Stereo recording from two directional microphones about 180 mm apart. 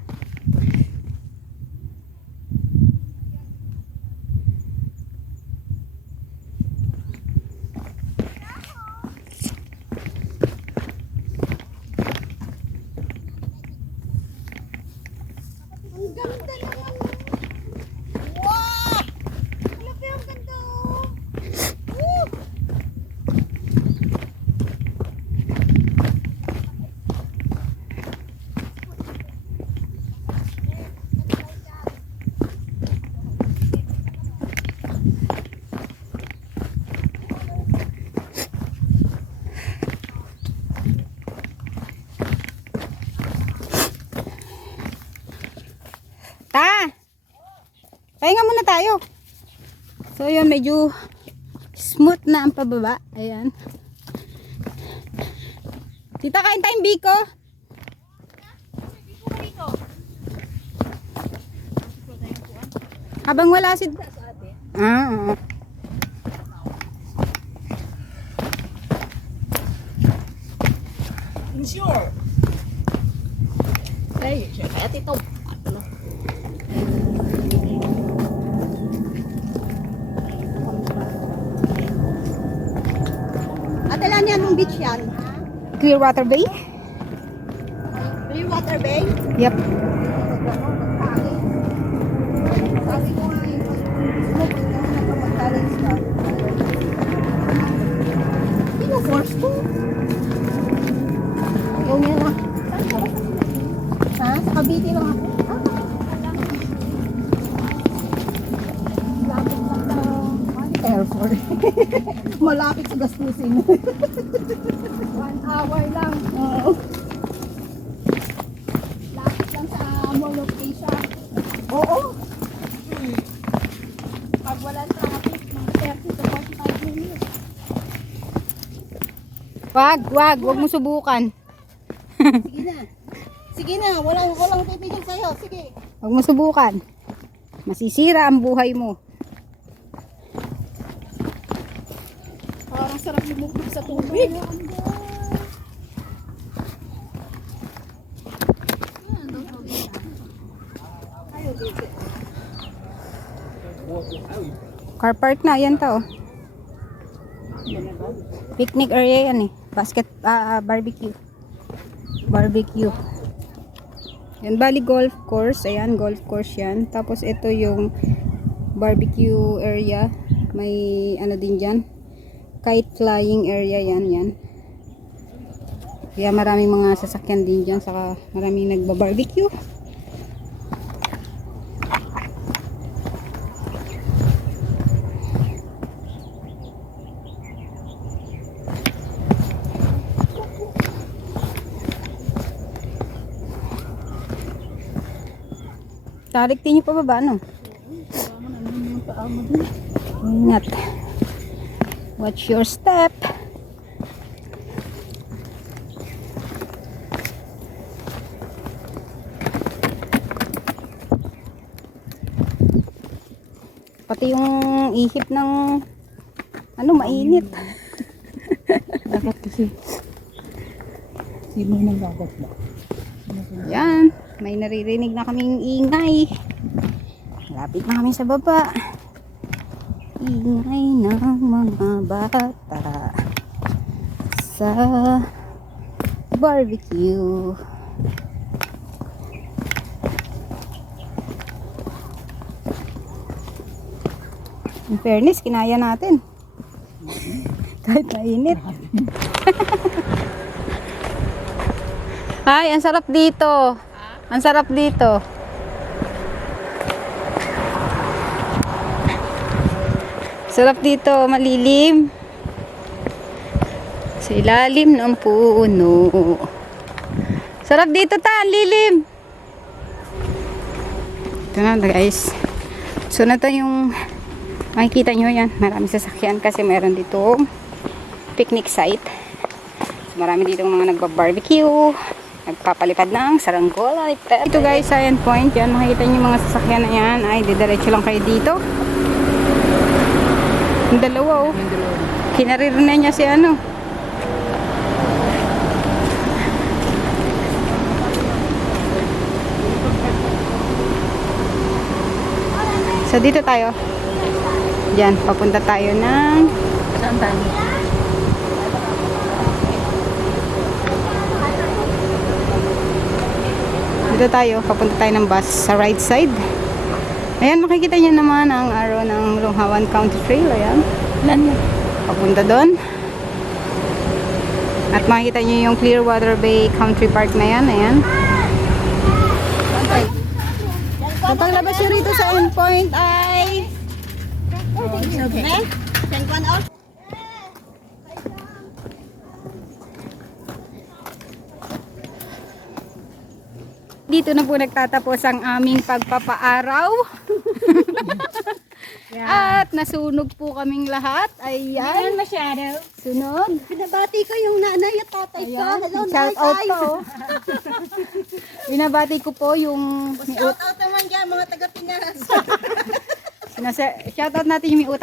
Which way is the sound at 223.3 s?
15° left (ahead or behind).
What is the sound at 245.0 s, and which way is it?
Speech, 10° right (ahead or behind).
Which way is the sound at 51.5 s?
20° left (ahead or behind).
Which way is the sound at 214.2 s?
15° left (ahead or behind).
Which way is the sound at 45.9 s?
15° left (ahead or behind).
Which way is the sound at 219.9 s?
20° left (ahead or behind).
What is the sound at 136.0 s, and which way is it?
Speech, 20° right (ahead or behind).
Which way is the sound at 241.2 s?
10° right (ahead or behind).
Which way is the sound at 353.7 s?
45° right (ahead or behind).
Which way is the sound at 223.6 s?
Centre (ahead or behind).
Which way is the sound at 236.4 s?
15° right (ahead or behind).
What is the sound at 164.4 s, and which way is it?
A woman's voice, 15° left (ahead or behind).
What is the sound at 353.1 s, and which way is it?
Speech, 15° left (ahead or behind).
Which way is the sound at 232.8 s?
30° right (ahead or behind).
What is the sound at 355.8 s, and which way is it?
A woman's voice, 20° right (ahead or behind).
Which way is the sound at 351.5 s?
15° left (ahead or behind).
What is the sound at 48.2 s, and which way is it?
Speech, 15° left (ahead or behind).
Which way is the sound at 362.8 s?
65° left (ahead or behind).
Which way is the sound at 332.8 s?
35° left (ahead or behind).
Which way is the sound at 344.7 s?
15° left (ahead or behind).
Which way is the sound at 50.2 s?
15° left (ahead or behind).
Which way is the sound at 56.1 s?
20° left (ahead or behind).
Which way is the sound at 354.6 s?
55° right (ahead or behind).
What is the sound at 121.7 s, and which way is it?
Horse, centre (ahead or behind).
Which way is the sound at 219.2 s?
Centre (ahead or behind).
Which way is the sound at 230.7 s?
15° right (ahead or behind).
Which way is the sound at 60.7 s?
15° left (ahead or behind).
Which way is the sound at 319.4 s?
Centre (ahead or behind).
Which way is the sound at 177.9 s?
35° left (ahead or behind).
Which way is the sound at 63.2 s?
20° left (ahead or behind).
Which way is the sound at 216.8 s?
15° left (ahead or behind).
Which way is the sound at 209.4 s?
65° left (ahead or behind).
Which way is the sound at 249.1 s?
5° left (ahead or behind).